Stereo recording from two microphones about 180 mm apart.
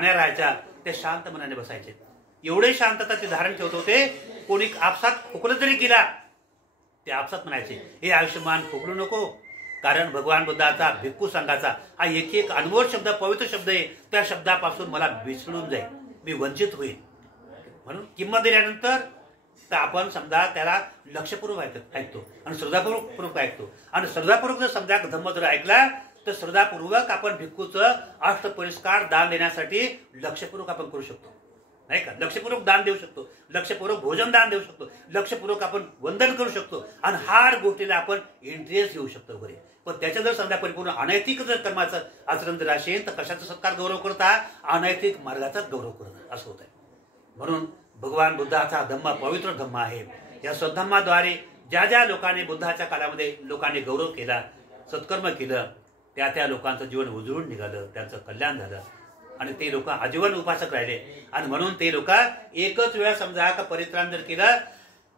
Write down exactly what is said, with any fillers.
राहायच्या ते शांत मनाने बसायचे. एवढे शांतता ते धारण ठेवत होते. कोणी आपसात खोकलं जरी केला ते आपसात म्हणायचे, हे आयुष्यमान खोकलू नको. कारण भगवान बुद्धाचा भिक्खू संघाचा हा एक एक अनमोल शब्द, पवित्र शब्द आहे. त्या शब्दापासून मला विसरून जाईल, मी वंचित होईल. म्हणून किंमत दिल्यानंतर तर आपण समजा त्याला लक्षपूर्वक ऐकतो आणि श्रद्धापूर्वक ऐकतो. आणि श्रद्धापूर्वक जर समजा धम्म जर ऐकला तर श्रद्धापूर्वक आपण भिक्खूचं अष्टपरिष्कार दान देण्यासाठी लक्षपूर्वक आपण करू शकतो, नाही का. लक्षपूर्वक दान देऊ शकतो, लक्षपूर्वक भोजन दान देऊ शकतो, लक्षपूर्वक आपण वंदन करू शकतो आणि हर गोष्टीला आपण इंटरेस्ट घेऊ शकतो वगैरे. पण त्याच्या जर समजा परिपूर्ण अनैतिक जर कर्माचं आचरण जर असेल तर कशाचा सत्कार गौरव करता, अनैतिक मार्गाचाच गौरव करता असं होत आहे. म्हणून भगवान बुद्धाचा धम्म पवित्र धम्म आहे. या सद्धम्माद्वारे ज्या ज्या लोकांनी बुद्धाच्या काळामध्ये लोकांनी गौरव केला, सत्कर्म केलं, त्या त्या लोकांचं जीवन उजळून निघालं, त्यांचं कल्याण झालं आणि ते लोक आजीवन उपासक राहिले. आणि म्हणून ते लोक एकच वेळा समजा का परित्राण जर केलं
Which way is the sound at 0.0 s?
10° right (ahead or behind).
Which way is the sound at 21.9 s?
10° right (ahead or behind).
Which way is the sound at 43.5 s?
10° right (ahead or behind).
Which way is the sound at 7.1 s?
10° right (ahead or behind).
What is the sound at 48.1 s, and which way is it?
A man's voice, 10° right (ahead or behind).